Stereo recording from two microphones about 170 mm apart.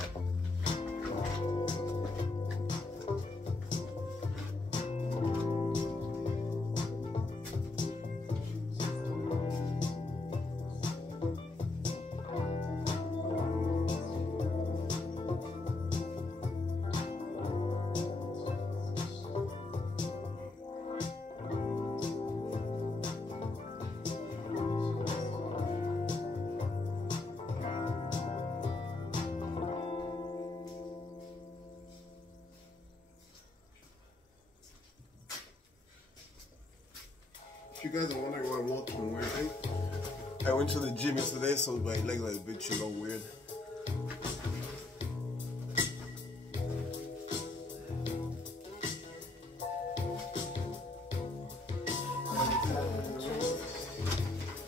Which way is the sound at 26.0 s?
30° left (ahead or behind).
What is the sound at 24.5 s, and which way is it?
Music, 30° left (ahead or behind).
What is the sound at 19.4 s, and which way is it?
Music, 45° left (ahead or behind).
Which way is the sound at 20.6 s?
35° left (ahead or behind).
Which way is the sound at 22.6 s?
35° left (ahead or behind).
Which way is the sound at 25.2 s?
45° left (ahead or behind).